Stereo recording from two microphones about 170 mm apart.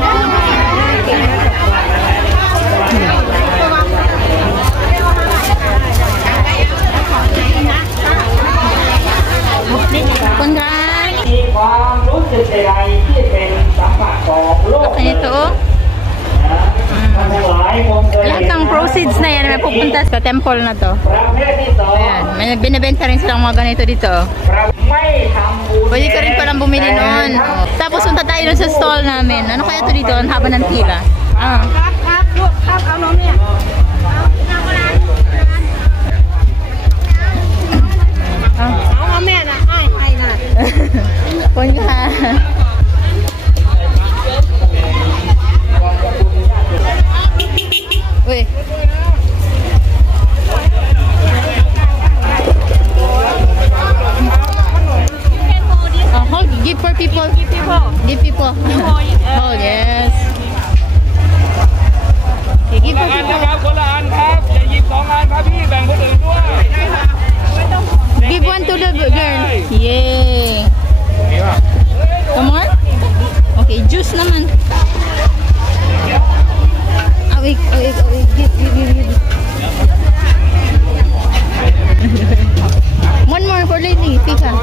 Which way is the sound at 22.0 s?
Centre (ahead or behind).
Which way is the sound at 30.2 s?
10° right (ahead or behind).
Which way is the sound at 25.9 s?
Centre (ahead or behind).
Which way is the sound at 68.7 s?
50° left (ahead or behind).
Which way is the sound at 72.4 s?
30° left (ahead or behind).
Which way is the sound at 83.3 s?
45° left (ahead or behind).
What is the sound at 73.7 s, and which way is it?
Music, 45° left (ahead or behind).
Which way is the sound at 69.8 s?
35° left (ahead or behind).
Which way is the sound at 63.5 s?
45° right (ahead or behind).